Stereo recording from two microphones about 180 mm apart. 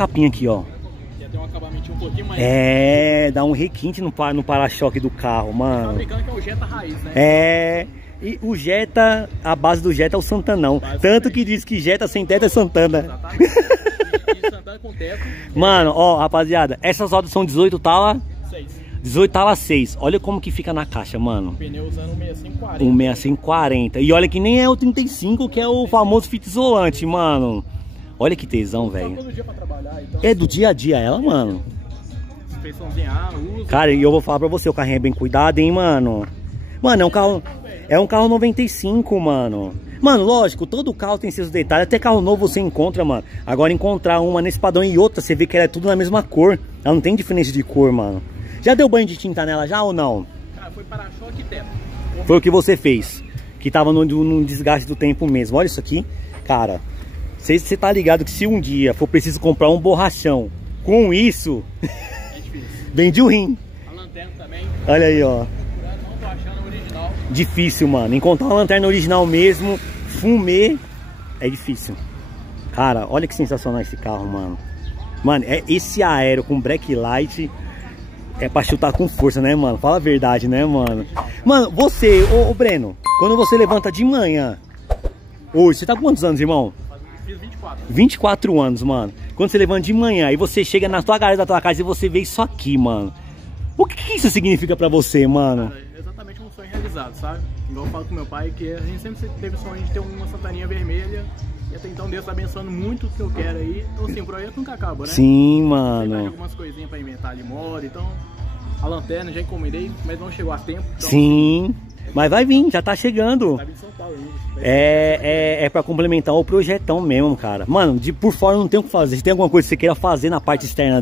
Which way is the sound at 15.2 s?
10° left (ahead or behind).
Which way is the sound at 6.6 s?
25° left (ahead or behind).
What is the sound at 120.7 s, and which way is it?
Speech, 30° left (ahead or behind).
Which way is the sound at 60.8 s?
15° left (ahead or behind).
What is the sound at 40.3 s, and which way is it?
Speech, 25° left (ahead or behind).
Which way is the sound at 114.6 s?
10° left (ahead or behind).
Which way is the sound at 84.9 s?
Centre (ahead or behind).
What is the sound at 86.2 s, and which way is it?
Speech, 15° left (ahead or behind).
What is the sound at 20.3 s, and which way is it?
Speech, 5° left (ahead or behind).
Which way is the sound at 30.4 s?
25° left (ahead or behind).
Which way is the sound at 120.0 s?
15° left (ahead or behind).